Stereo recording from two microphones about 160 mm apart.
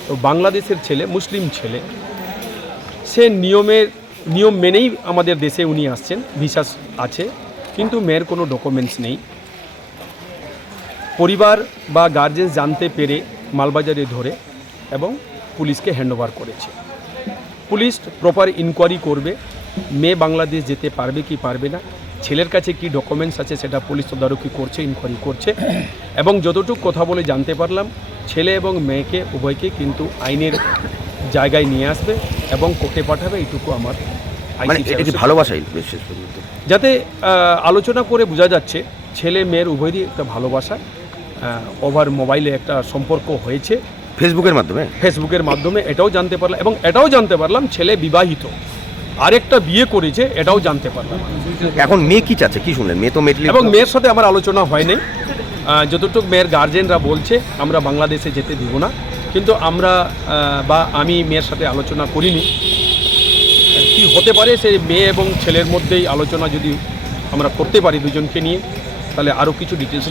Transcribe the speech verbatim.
তো বাংলাদেশের ছেলে, মুসলিম ছেলে, সে নিয়মের নিয়ম মেনেই আমাদের দেশে উনি আসছেন, ভিসা আছে, কিন্তু মেয়ের কোনো ডকুমেন্টস নেই। পরিবার বা গার্জেন্স জানতে পেরে মালবাজারে ধরে এবং পুলিশকে হ্যান্ডওভার করেছে। পুলিশ প্রপার ইনকোয়ারি করবে, মেয়ে বাংলাদেশ যেতে পারবে কি পারবে না, ছেলের কাছে কি ডকুমেন্টস আছে সেটা পুলিশ তদারকি করছে, ইনকোয়ারি করছে। এবং যতটুকু কথা বলে জানতে পারলাম, ছেলে এবং মেয়েকে উভয়কে কিন্তু আইনের জায়গায় নিয়ে আসবে এবং কোর্টে পাঠাবে, এইটুকু আমার ভালোবাসাই যাতে আলোচনা করে বোঝা যাচ্ছে ছেলে মেয়ের উভয়েরই একটা ভালোবাসা, ওভার মোবাইলে একটা সম্পর্ক হয়েছে ফেসবুকের মাধ্যমে ফেসবুকের মাধ্যমে এটাও জানতে পারলাম। এবং এটাও জানতে পারলাম ছেলে বিবাহিত, আরেকটা বিয়ে করেছে, এটাও জানতে পারলাম। এখন মেয়ে কি চাচ্ছে, কি শুনলেন? মেয়ে তো মেয়ে, এবং মেয়ের সাথে আমার আলোচনা হয়নি। যতটুকু মেয়ের গার্জেনরা বলছে আমরা বাংলাদেশে যেতে দিব না, কিন্তু আমরা বা আমি মেয়ের সাথে আলোচনা করিনি। কি হতে পারে সে মেয়ে এবং ছেলের মধ্যেই আলোচনা যদি আমরা করতে পারি দুজনকে নিয়ে, তাহলে আরও কিছু ডিটেলস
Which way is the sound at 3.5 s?
5° left (ahead or behind).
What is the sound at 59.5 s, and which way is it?
Speech, centre (ahead or behind).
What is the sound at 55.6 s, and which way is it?
Speech, centre (ahead or behind).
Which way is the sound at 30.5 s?
65° right (ahead or behind).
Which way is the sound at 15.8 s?
10° left (ahead or behind).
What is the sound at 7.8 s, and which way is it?
Speech, 5° left (ahead or behind).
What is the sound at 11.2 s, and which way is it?
A man's voice, 10° left (ahead or behind).